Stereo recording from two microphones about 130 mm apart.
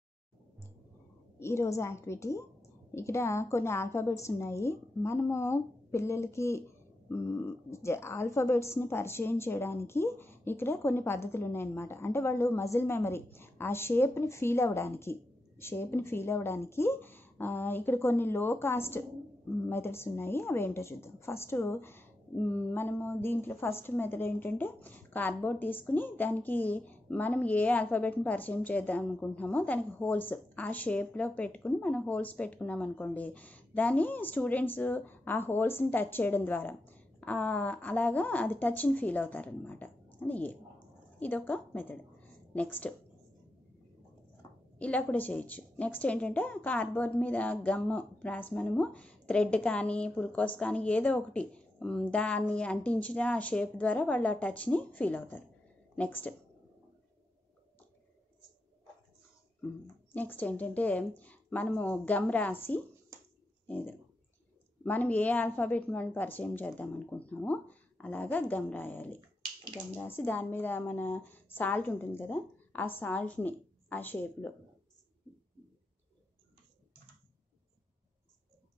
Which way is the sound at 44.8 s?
10° left (ahead or behind).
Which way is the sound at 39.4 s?
10° left (ahead or behind).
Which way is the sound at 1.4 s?
20° left (ahead or behind).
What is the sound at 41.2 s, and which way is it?
A woman's voice, 15° left (ahead or behind).